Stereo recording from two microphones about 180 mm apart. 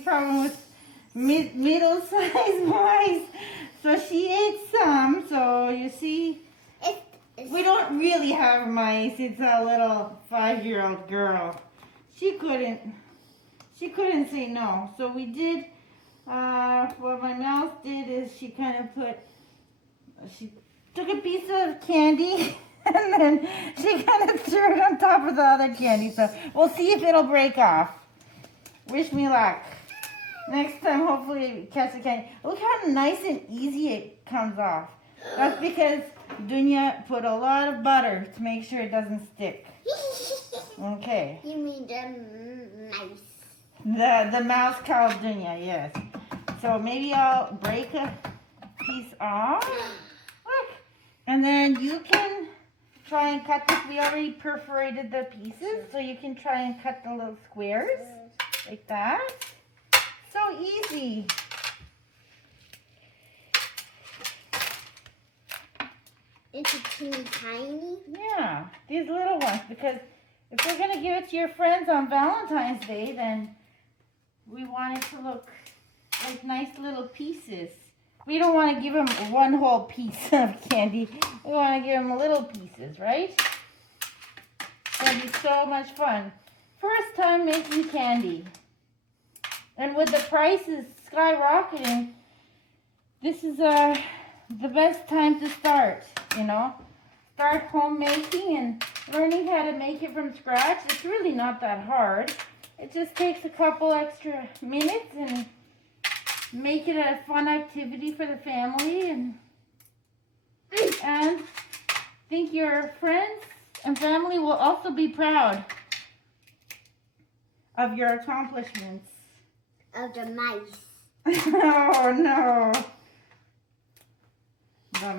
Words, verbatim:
from mid middle sized boys. So she ate some. So you see, it's, it's, we don't really have mice. It's a little five-year-old girl. She couldn't. She couldn't say no. So we did. Uh, what my mouse did is she kind of put. She took a piece of candy and then she kind of threw it on top of the other candy. So we'll see if it'll break off. Wish me luck. Next time, hopefully, we catch the candy. Look how nice and easy it comes off. That's because Dunya put a lot of butter to make sure it doesn't stick. Okay. You mean the mice? The, the mouse called Dunya, yes. So maybe I'll break a piece off. Look. And then you can try and cut this. We already perforated the pieces, so you can try and cut the little squares like that. So easy. It's a teeny tiny? Yeah, these little ones, because if we're going to give it to your friends on Valentine's Day, then we want it to look like nice little pieces. We don't want to give them one whole piece of candy. We want to give them little pieces, right? It's going to be so much fun. First time making candy. And with the prices skyrocketing, this is uh, the best time to start, you know. Start homemaking and learning how to make it from scratch. It's really not that hard. It just takes a couple extra minutes and make it a fun activity for the family. And, and I think your friends and family will also be proud of your accomplishments. Of the mice. Oh no.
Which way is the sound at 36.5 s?
45° left (ahead or behind).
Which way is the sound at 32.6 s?
50° left (ahead or behind).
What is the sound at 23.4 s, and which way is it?
A woman's voice, 65° left (ahead or behind).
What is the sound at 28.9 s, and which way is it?
A woman's voice, 50° left (ahead or behind).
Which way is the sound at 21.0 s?
45° left (ahead or behind).